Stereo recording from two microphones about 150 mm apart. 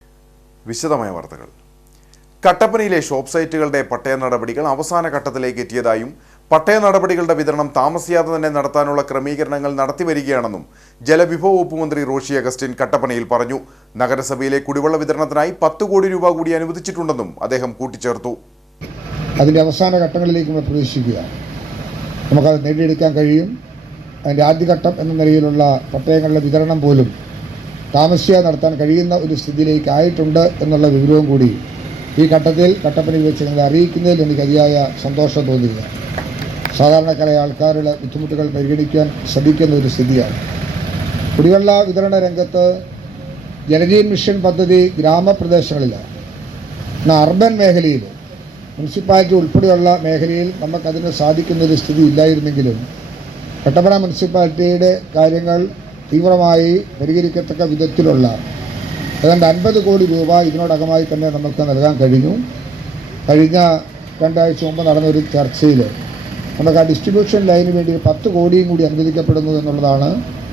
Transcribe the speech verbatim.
വിശദമായ വാർത്തകൾ. കട്ടപ്പനയിലെ ഷോപ്പ് സൈറ്റുകളുടെ പട്ടയ നടപടികൾ അവസാന ഘട്ടത്തിലേക്ക് എത്തിയതായും പട്ടയ നടപടികളുടെ വിതരണം താമസിയാതെ തന്നെ നടത്താനുള്ള ക്രമീകരണങ്ങൾ നടത്തിവരികയാണെന്നും ജലവിഭവ വകുപ്പ് മന്ത്രി റോഷി അഗസ്റ്റിൻ കട്ടപ്പനയിൽ പറഞ്ഞു. നഗരസഭയിലെ കുടിവെള്ള വിതരണത്തിനായി പത്ത് കോടി രൂപ കൂടി അനുവദിച്ചിട്ടുണ്ടെന്നും അദ്ദേഹം കൂട്ടിച്ചേർത്തു. അതിൻ്റെ അവസാന ഘട്ടങ്ങളിലേക്ക് നമ്മൾ പ്രവേശിക്കുകയാണ്. നമുക്കത് നേടിയെടുക്കാൻ കഴിയും. അതിൻ്റെ ആദ്യഘട്ടം എന്ന നിലയിലുള്ള പട്ടയങ്ങളുടെ വിതരണം പോലും താമസിയാതെ നടത്താൻ കഴിയുന്ന ഒരു സ്ഥിതിയിലേക്ക് ആയിട്ടുണ്ട് എന്നുള്ള വിവരവും കൂടി ഈ ഘട്ടത്തിൽ കട്ടപ്പനയിൽ വെച്ച് നിങ്ങളെ അറിയിക്കുന്നതിൽ എനിക്ക് അതിയായ സന്തോഷം തോന്നുകയാണ്. സാധാരണക്കാരായ ആൾക്കാരുടെ ബുദ്ധിമുട്ടുകൾ പരിഗണിക്കാൻ ശ്രദ്ധിക്കുന്ന ഒരു സ്ഥിതിയാണ്. കുടിവെള്ള വിതരണ രംഗത്ത് ജലജീവൻ മിഷൻ പദ്ധതി ഗ്രാമപ്രദേശങ്ങളിലാണ്. എന്നാൽ അർബൻ മേഖലയിൽ മുനിസിപ്പാലിറ്റി ഉൾപ്പെടെയുള്ള മേഖലയിൽ നമുക്കതിന് സാധിക്കുന്നൊരു സ്ഥിതി ഇല്ലായിരുന്നെങ്കിലും കട്ടപ്പന മുനിസിപ്പാലിറ്റിയുടെ കാര്യങ്ങൾ തീവ്രമായി പരിഹരിക്കത്തക്ക വിധത്തിലുള്ള ഏതാണ്ട് അൻപത് കോടി രൂപ ഇതിനോടകമായി തന്നെ നമുക്ക് നൽകാൻ കഴിഞ്ഞു. കഴിഞ്ഞ രണ്ടാഴ്ച മുമ്പ് നടന്നൊരു ചർച്ചയിൽ നമുക്ക് ആ ഡിസ്ട്രിബ്യൂഷൻ ലൈനിന് വേണ്ടി പത്ത് കോടിയും കൂടി അനുവദിക്കപ്പെടുന്നു എന്നുള്ളതാണ്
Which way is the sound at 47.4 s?
30° right (ahead or behind).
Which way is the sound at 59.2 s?
35° right (ahead or behind).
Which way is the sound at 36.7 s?
35° right (ahead or behind).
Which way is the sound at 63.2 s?
30° right (ahead or behind).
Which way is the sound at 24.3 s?
35° right (ahead or behind).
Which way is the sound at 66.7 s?
35° right (ahead or behind).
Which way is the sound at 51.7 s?
30° right (ahead or behind).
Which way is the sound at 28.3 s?
30° right (ahead or behind).